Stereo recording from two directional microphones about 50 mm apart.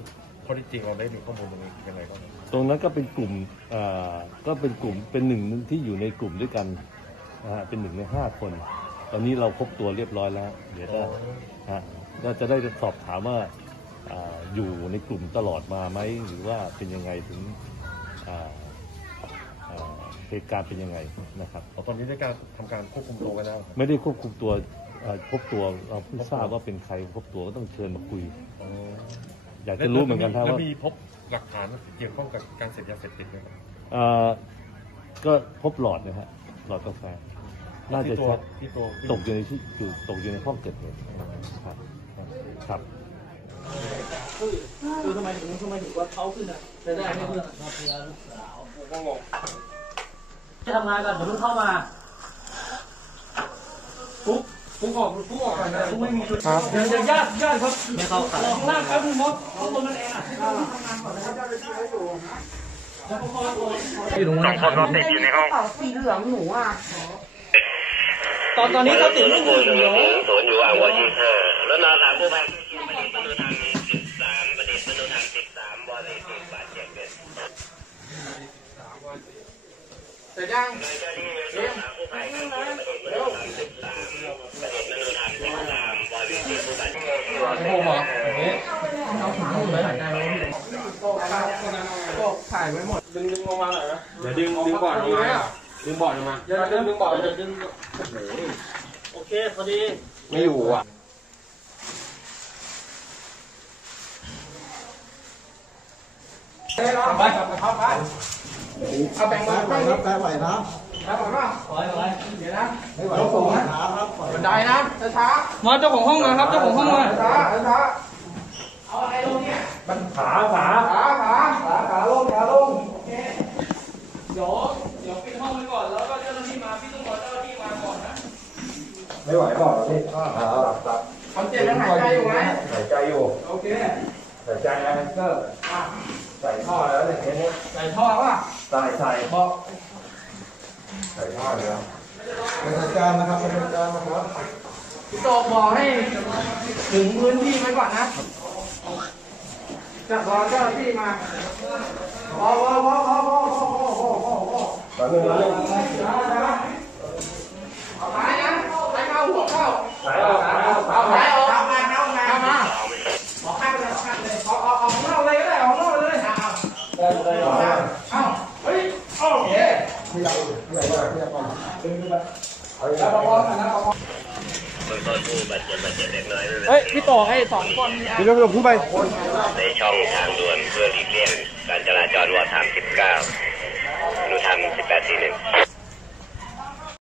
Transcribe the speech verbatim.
ข้อที่จริงเราได้มีข้อมูลตรงนี้ยังไงบ้างตรงนั้นก็เป็นกลุ่มอ่าก็เป็นกลุ่มเป็นหนึ่งที่อยู่ในกลุ่มด้วยกันนะฮะเป็นหนึ่งในห้าคนตอนนี้เราพบตัวเรียบร้อยแล้วเดี๋ยวก็ฮะเราจะได้สอบถามว่าอ่าอยู่ในกลุ่มตลอดมาไหมหรือว่าเป็นยังไงถึงอ่าเหตุการณ์เป็นยังไงนะครับตอนนี้ได้การทำการควบคุมตัวกันแล้วไม่ได้ควบคุมตัวพบตัวเราเพิ่งทราบว่าเป็นใครพบตัวก็ต้องเชิญมาคุยอยากจะรู้เหมือนกันว่ามีพบหลักฐานเกี่ยวข้องกับการเสพยาเสพติดไหมครับก็พบหลอดนะฮะหลอดกาแฟน่าจะใช้ตกอยู่ในที่อยู่ตกอยู่ในห้องเกิดเหตุครับครับคือคือทำไมถึงทำไมถึงว่าเขาขึ้นอ่ะจะได้ไม่เพื่อนมาเพื่อนลูกสาวก็งงจะทำงานกันเดี๋ยวเพิ่งเข้ามาปุ๊บปุ๊บออกปุ๊บออกก่อนนะปุ๊บไม่มีชุดครับเดี๋ยวญาติญาติครับไม่เข้าครับลากแป๊บนึงมดเขาตัวมันเองอ่ะทำงานก่อนนะครับเจ้าหน้าที่ให้อยู่แล้วก็คอยสองคนนอนติดอยู่ในห้องสีเหลืองหนูอ่ะตอนตอนนี้เขาติดไม่อยู่อยู่สวนอยู่อ่างวันที่ห้าแล้วนอนหลังผู้พันประเด็นประตูทางสิบสามประเด็นประตูทางสิบสามบอลเลยสิบบาทเจ็ดเป็นแต่ยังเร็วผู้ภัยประเด็นประตูทางสิบสามประเด็นประตูทางสิบสามบอลเลยสิบบาทเจ็ดเป็นโอ้โหนี่เอาถุงมือไปถ่ายได้ไหมก็ถ่ายไว้หมดดึงดึงลงมาหน่อยนะเดี๋ยวดึงดึงบอร์ดลงมาดึงบอร์ดลงมาเดี๋ยวดึงดึงบอร์ดเดี๋ยวดึงโอเคพอดีไม่อยู่อ่ะเอาไปเอาไปเอาแบ่งมาไปครับแบ่งไหวนะแบ่งไหวป่ะไหวไหวเดี๋ยวนะไม่ไหวต้องนะครับบันไดนะช้าๆมาเจ้าของห้องมาครับเจ้าของห้องมาช้าช้าเอาอะไรลงเนี่ยมันขาขาขาขาขาขาลงขาลงโอเคเดี๋ยวเดี๋ยวปิดห้องไว้ก่อนแล้วก็เจ้าหน้าที่มาพี่ต้องรอเจ้าหน้าที่มาก่อนนะไม่ไหวบอกพี่อ่าหลับหลับคนเจ็บยังหายใจอยู่ไหมหายใจอยู่โอเคหายใจนะเตอร์ใส่ท่อแล้วเนี่ยนี้ใส่ท่อป่ะใส่ใส่บอกใส่ท่อเลยครับเป็นอาจารย์นะครับเป็นอาจารย์นะครับพี่โตบอกให้ถึงพื้นที่ไว้ก่อนนะจะรอเจ้าหน้าที่มาพอพอพอพอพอพอพอพอพอพอตอนนี้เราเล่นเอาไหนนะไหนเข้าหัวเข้าไหนเอาไหนเอาเอาไหนเอาเอามาเอามาเอามาบอกข้างเลยข้างเลยเอาเอาเอาเข้าเลยก็ได้เอาเข้าเลยเอาได้ได้เอาเฮ้ยโอเคไม่ได้ไม่ได้ไม่ได้ก่อนดึงขึ้นไปเอาอีกแล้วพอนะพอเฮ้ยพี่ต่อให้สองคนพี่ต้องลงผู้ไปในช่องทางด่วนเพื่อหลีกเลี่ยงการจราจรวอทามสิบเก้าดูทางสิบแปดสี่หนึ่ง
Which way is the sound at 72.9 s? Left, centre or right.
Right.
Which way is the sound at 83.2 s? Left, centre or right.
Right.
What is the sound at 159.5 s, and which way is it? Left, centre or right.
A man's voice, centre.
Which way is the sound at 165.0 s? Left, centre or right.
Centre.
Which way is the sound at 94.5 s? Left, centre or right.
Centre.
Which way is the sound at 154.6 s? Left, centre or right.
Centre.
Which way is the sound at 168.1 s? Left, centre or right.
Centre.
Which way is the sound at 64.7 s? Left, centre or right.
Right.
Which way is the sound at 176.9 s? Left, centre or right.
Centre.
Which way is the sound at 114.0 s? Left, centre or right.
Centre.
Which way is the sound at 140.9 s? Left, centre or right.
Centre.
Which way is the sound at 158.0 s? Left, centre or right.
Centre.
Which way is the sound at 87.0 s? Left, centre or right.
Centre.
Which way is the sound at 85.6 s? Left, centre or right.
Right.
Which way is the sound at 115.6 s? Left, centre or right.
Centre.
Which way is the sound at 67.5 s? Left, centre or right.
Right.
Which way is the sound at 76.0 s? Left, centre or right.
Centre.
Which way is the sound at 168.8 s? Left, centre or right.
Centre.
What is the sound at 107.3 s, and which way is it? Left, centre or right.
Speech, centre.